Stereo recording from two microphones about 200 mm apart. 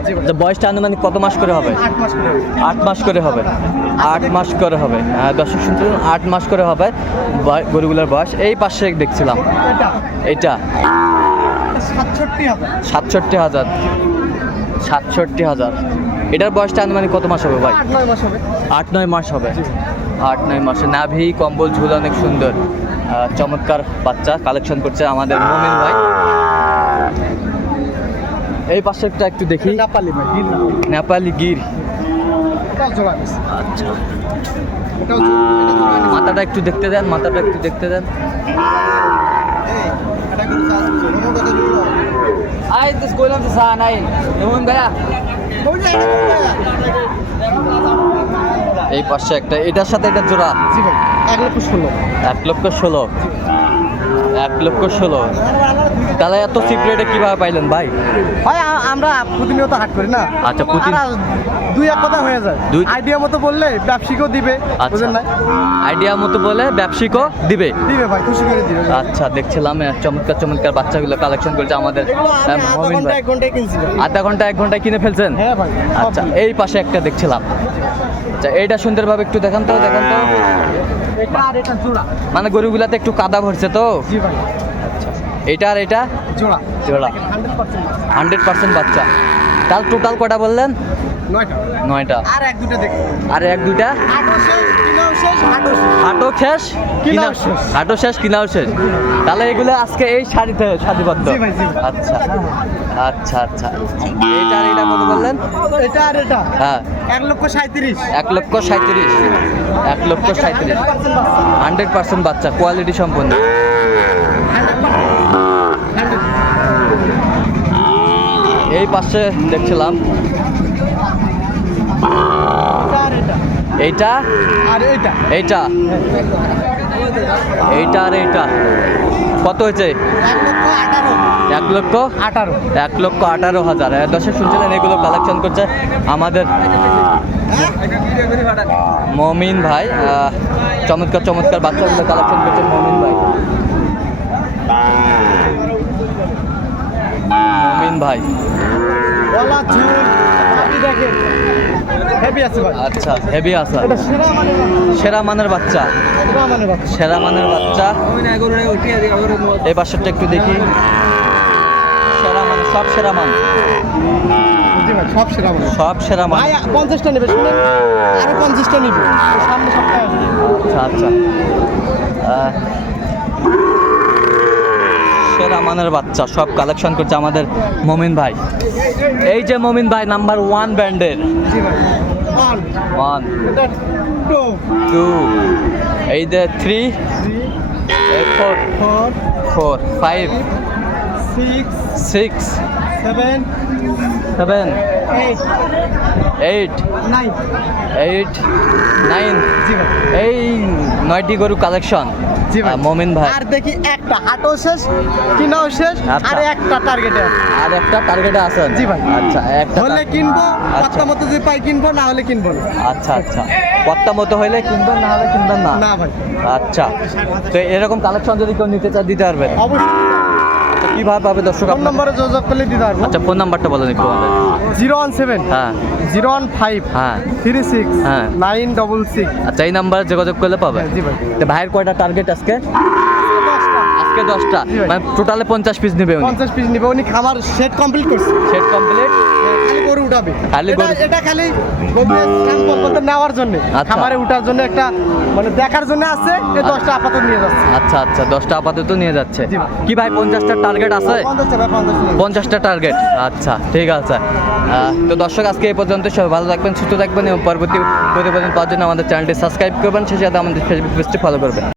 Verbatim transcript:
বয়সটা আনুমানিক কত মাস করে হবে? আট মাস করে হবে। আট মাস করে হবে দর্শক শুনতে আট মাস করে হবে গরুগুলোর বয়স। এই পাশে দেখছিলাম এটা সাতষট্টি হাজার সাতষট্টি হাজার এটার বয়সটা আনুমানিক কত মাস হবে ভাই? আট নয় মাস হবে। আট নয় মাসে নাভি কম্বল ঝুল অনেক সুন্দর, চমৎকার বাচ্চা কালেকশন করছে আমাদের মুমিন ভাই। এই পাশেরটা একটু দেখি, নেপালি ভাই, নেপালি গির। আচ্ছা মাথাটা একটু দেখতে দেন, মাথাটা একটু দেখতে দেন। এই পাশে একটা, এটার সাথে এটা জোড়া এক লক্ষ ষোলো এক লক্ষ ষোলো এক লক্ষ ষোলো তাহলে এত সিক্রেটে কিভাবে পাইলেন ভাই? ভাই আমরা প্রতিনিয়ত হাট করি না। আচ্ছা দুই এক কথা হয়ে যায়, আইডিয়া মতো বললে ব্যবসায়িকও দিবে। আচ্ছা আইডিয়া মতো বলে ব্যবসায়িকও দিবে দিবে ভাই, খুশি করে দিবে। আচ্ছা দেখছিলাম চমৎকার চমৎকার বাচ্চাগুলো কালেকশন করছে আমাদের মুমিন ভাই। আধা ঘন্টা এক ঘন্টায় কিনে ফেলছেন? হ্যাঁ ভাই। আচ্ছা এই পাশে একটা দেখছিলাম, আচ্ছা এইটা সুন্দরভাবে একটু দেখান তো, দেখান তো। এটা আর এটা জোড়া, মানে গরুগুলাতে একটু কাদা ভরছে তো। জি ভাই। আচ্ছা এটা আর এটা জোড়া জোড়া হান্ড্রেড পার্সেন্ট বাচ্চা। তাহলে টোটাল কটা বললেন? নয়টা নয়টা আর এক দুইটা দেখুন, আর এক দুইটা হাটও শেষ কিনাও শেষ, হাটও শেষ কিনাও শেষ, হাটও শেষ কিনাও শেষ। তাহলে এগুলো আজকে এই শাড়িতে সাথীপত্র। জি ভাই জি। আচ্ছা আচ্ছা আচ্ছা এটা আর এটা কত বললেন? এটা আর এটা হ্যাঁ এক লক্ষ সাঁইত্রিশ এক লক্ষ সাঁইত্রিশ এক লক্ষ সাঁইত্রিশ হান্ড্রেড পার্সেন্ট বাচ্চা, কোয়ালিটি সম্পন্ন। এই পাশে দেখছিলাম এইটা আর এইটা এইটা এইটা আর এইটা কত হয়েছে? এক লক্ষ আঠারো এক লক্ষ আঠারো হাজার। দর্শক শুনছিলেন এগুলো কালেকশন করছে আমাদের মুমিন ভাই। চমৎকার চমৎকার বাচ্চাগুলো কালেকশন করছে মুমিন ভাই। মুমিন ভাই আচ্ছা হেভি আছে, সেরা মানের বাচ্চা, সেরা মানের বাচ্চা। এই পাশেরটা একটু দেখি, সেরা মান, সব সেরা মান, সব সেরা মান, সব সেরা মান। পঞ্চাশটা নেবে, আরো পঞ্চাশটা নেবে সামনে সপ্তাহে। আচ্ছা আচ্ছা সেরা মানের বাচ্চা সব কালেকশন করছে আমাদের মুমিন ভাই। এই যে মুমিন ভাই নাম্বার ওয়ান ব্র্যান্ডের ওয়ান টু, এই যে three four four five six six seven seven eight nine eight nine এই নয়টি গরু কালেকশন মুমিন ভাই। আর দেখি একটা হাটও শেষ কিনাও শেষ, আর একটা টার্গেটে আর একটা টার্গেটে আছে। জি ভাই। আচ্ছা একটা হলে কিনবো, কথা মতো যদি পাই কিনবো, না হলে কিনবো না। আচ্ছা আচ্ছা কথা মতো হলে কিনবেন, না হলে কিনবেন না। না ভাই। আচ্ছা তো এরকম কালেকশন যদি কেউ নিতে চায় দিতে পারবেন? অবশ্যই। কিভাবে পাবে দর্শক? ফোন নম্বরে যোগাযোগ করলে দিতে পারবো। আচ্ছা ফোন নাম্বারটা বলেন একটু আমাদের। জিরো ওয়ান সেভেন হ্যাঁ জিরো ওয়ান ফাইভ হ্যাঁ থ্রি সিক্স হ্যাঁ নাইন ডবল সিক্স। আচ্ছা এই নাম্বারে যোগাযোগ করলে পাবে। জি ভাই। তো ভাইয়ের কয়টা টার্গেট আজকে? আজকে দশটা, মানে টোটালে পঞ্চাশ পিস নেবে উনি। পঞ্চাশ পিস নেবে উনি। খামার সেট কমপ্লিট করছে, সেট কমপ্লিট, খালি গরু উঠাবে, খালি গরু। এটা খালি স্যাম্পল করতে নেওয়ার জন্য, খামারে উঠার জন্য একটা মানে দেখার জন্য আছে। এই দশটা আপাতত নিয়ে যাচ্ছে। আচ্ছা আচ্ছা দশটা আপাতত নিয়ে যাচ্ছে। কি ভাই পঞ্চাশটা টার্গেট আছে? পঞ্চাশটা টার্গেট। আচ্ছা ঠিক আছে। তো দর্শক আজকে এই পর্যন্ত, সবাই ভালো থাকবেন, সুস্থ থাকবেন এবং পরবর্তী প্রতিবেদন পাওয়ার জন্য আমাদের চ্যানেলটি সাবস্ক্রাইব করবেন, সেই সাথে আমাদের ফেসবুক পেজটি ফলো করবেন।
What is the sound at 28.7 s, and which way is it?
Speech, 15° left (ahead or behind).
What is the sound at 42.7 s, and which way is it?
Speech, 30° right (ahead or behind).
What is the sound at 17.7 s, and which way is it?
Speech, 60° left (ahead or behind).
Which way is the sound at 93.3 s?
10° right (ahead or behind).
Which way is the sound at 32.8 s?
45° left (ahead or behind).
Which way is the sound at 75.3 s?
35° left (ahead or behind).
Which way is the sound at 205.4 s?
5° left (ahead or behind).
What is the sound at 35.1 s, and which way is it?
Cattle, 55° left (ahead or behind).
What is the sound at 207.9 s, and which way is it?
Speech, 20° right (ahead or behind).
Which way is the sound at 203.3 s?
45° left (ahead or behind).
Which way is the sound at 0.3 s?
35° left (ahead or behind).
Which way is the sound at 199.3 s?
55° right (ahead or behind).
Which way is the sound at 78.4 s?
5° right (ahead or behind).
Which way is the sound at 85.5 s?
Centre (ahead or behind).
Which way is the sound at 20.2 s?
5° right (ahead or behind).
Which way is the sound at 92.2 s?
60° left (ahead or behind).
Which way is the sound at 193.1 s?
60° left (ahead or behind).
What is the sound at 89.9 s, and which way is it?
Speech, centre (ahead or behind).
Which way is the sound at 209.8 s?
55° left (ahead or behind).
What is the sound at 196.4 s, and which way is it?
Speech, 5° right (ahead or behind).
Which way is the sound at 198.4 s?
55° right (ahead or behind).